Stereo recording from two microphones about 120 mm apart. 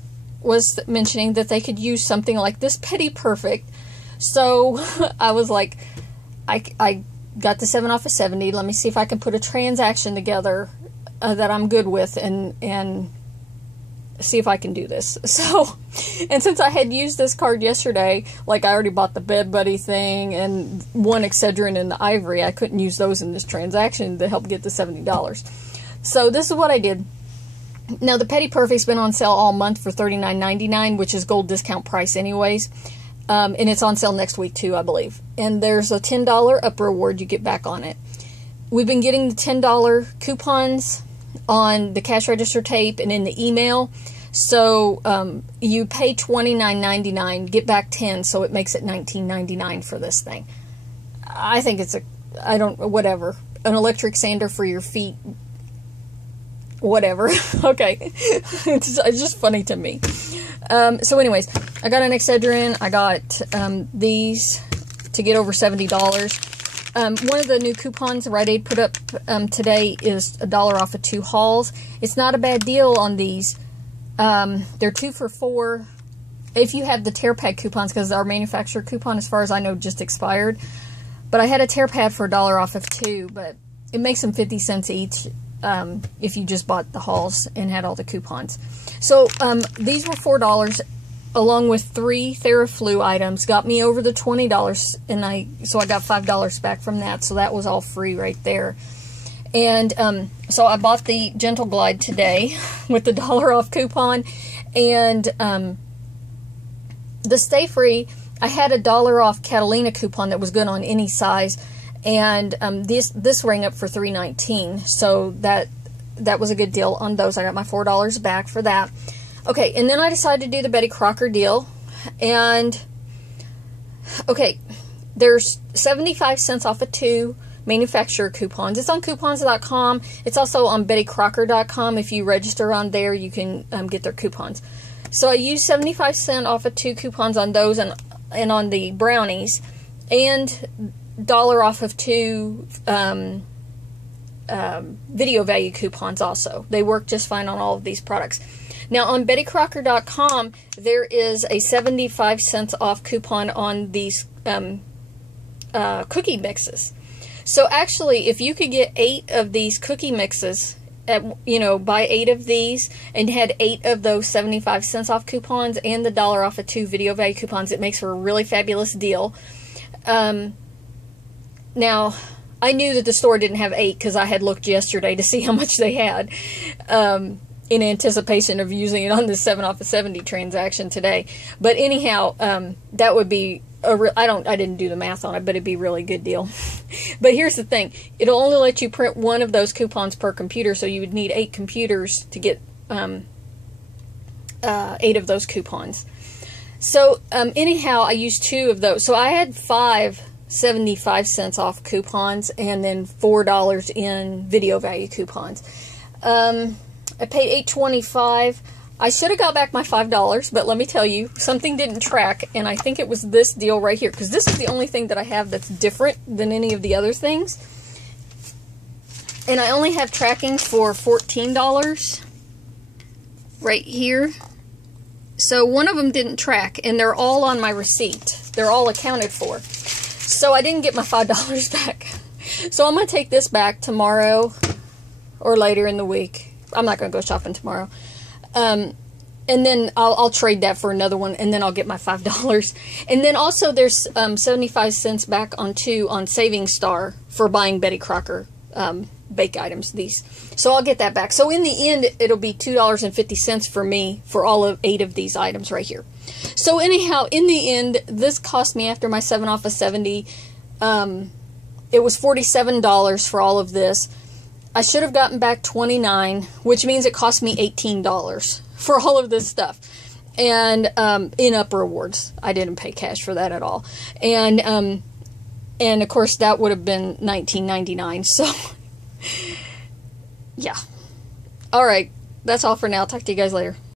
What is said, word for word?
was mentioning that they could use something like this Petty Perfect. So I was like, I, I got the seven off of seventy. Let me see if I can put a transaction together uh, that I'm good with and, and see if I can do this. So, and since I had used this card yesterday, like I already bought the Bed Buddy thing and one Excedrin and the Ivory, I couldn't use those in this transaction to help get the seventy dollars. So this is what I did. Now the Petty Perfect's been on sale all month for thirty-nine ninety-nine, which is gold discount price anyways. Um, and it's on sale next week too, I believe. And there's a ten dollar up reward you get back on it. We've been getting the ten dollar coupons on the cash register tape and in the email. So um, you pay twenty-nine ninety-nine, get back ten, so it makes it nineteen ninety-nine for this thing. I think it's a, I don't, whatever. An electric sander for your feet. Whatever. Okay. it's, it's just funny to me. Um, so anyways, I got an Excedrin. I got um, these to get over seventy dollars. Um, one of the new coupons Rite Aid put up um, today is a dollar off of two hauls. It's not a bad deal on these. Um, they're two for four. If you have the tear pad coupons, because our manufacturer coupon, as far as I know, just expired. But I had a tear pad for a dollar off of two, but it makes them fifty cents each. Um, if you just bought the hauls and had all the coupons. So um, these were four dollars along with three TheraFlu items. Got me over the twenty dollars, and I so I got five dollars back from that. So that was all free right there. And um, so I bought the Gentle Glide today with the dollar off coupon. And um, the Stay Free, I had a dollar off Catalina coupon that was good on any size. And um, this this rang up for three nineteen, so that that was a good deal on those. I got my four dollars back for that. Okay, and then I decided to do the Betty Crocker deal. And, okay, there's seventy-five cents off of two manufacturer coupons. It's on coupons dot com. It's also on Betty Crocker dot com. If you register on there, you can um, get their coupons. So I used seventy-five cents off of two coupons on those and, and on the brownies. And dollar off of two um, um, video value coupons also. They work just fine on all of these products. Now on Betty Crocker dot com, there is a seventy-five cents off coupon on these um, uh, cookie mixes. So actually, if you could get eight of these cookie mixes, at, you know, buy eight of these and had eight of those seventy-five cents off coupons and the dollar off of two video value coupons, it makes for a really fabulous deal. Um, Now, I knew that the store didn't have eight because I had looked yesterday to see how much they had um, in anticipation of using it on the seven off of seventy transaction today. But anyhow, um, that would be a re I don't I didn't do the math on it, but it'd be a really good deal. But here's the thing: it'll only let you print one of those coupons per computer, so you would need eight computers to get um, uh, eight of those coupons. So um, anyhow, I used two of those. So I had five seventy-five cents off coupons and then four dollars in video value coupons. Um, I paid eight twenty-five. I should have got back my five dollars, but let me tell you, something didn't track, and I think it was this deal right here, because this is the only thing that I have that's different than any of the other things. And I only have tracking for fourteen dollars right here. So one of them didn't track, and they're all on my receipt. They're all accounted for. So I didn't get my five dollars back. So I'm going to take this back tomorrow or later in the week. I'm not going to go shopping tomorrow. Um, and then I'll, I'll trade that for another one, and then I'll get my five dollars. And then also there's um, seventy-five cents back on two on Saving Star for buying Betty Crocker um, bake items. These, so I'll get that back. So in the end, it'll be two dollars and fifty cents for me for all of eight of these items right here. So anyhow, in the end, this cost me, after my seven off of seventy, um, it was forty-seven dollars for all of this. I should have gotten back twenty-nine dollars, which means it cost me eighteen dollars for all of this stuff. And um, in-up rewards. I didn't pay cash for that at all. And um, and of course, that would have been nineteen ninety-nine. So, yeah. All right. That's all for now. Talk to you guys later.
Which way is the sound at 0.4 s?
10° right (ahead or behind).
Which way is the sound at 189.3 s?
15° right (ahead or behind).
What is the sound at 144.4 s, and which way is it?
A woman's voice, 15° right (ahead or behind).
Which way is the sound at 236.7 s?
15° right (ahead or behind).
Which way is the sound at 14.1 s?
15° right (ahead or behind).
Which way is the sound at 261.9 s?
25° right (ahead or behind).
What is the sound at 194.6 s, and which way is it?
A woman's voice, 15° right (ahead or behind).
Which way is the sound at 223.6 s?
Centre (ahead or behind).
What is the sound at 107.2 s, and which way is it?
A woman's voice, 15° right (ahead or behind).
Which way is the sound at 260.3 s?
15° right (ahead or behind).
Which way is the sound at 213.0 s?
15° right (ahead or behind).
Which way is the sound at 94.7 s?
20° right (ahead or behind).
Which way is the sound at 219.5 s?
20° right (ahead or behind).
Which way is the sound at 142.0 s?
15° right (ahead or behind).